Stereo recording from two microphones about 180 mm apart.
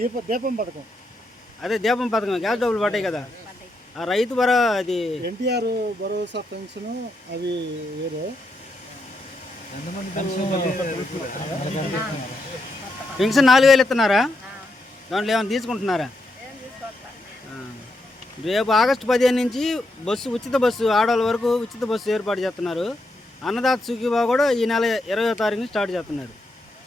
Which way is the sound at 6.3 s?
75° right (ahead or behind).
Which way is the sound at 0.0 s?
50° right (ahead or behind).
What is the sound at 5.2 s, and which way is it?
Speech, 65° right (ahead or behind).